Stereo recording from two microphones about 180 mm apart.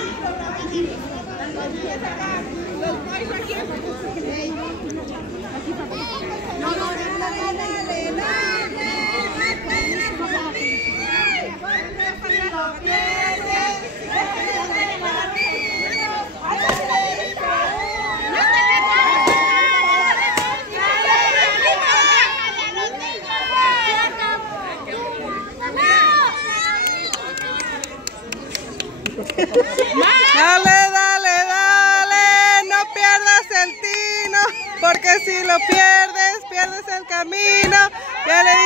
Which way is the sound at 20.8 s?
70° right (ahead or behind).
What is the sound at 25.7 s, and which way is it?
Run, 65° right (ahead or behind).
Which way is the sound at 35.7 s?
10° right (ahead or behind).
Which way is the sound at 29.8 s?
70° right (ahead or behind).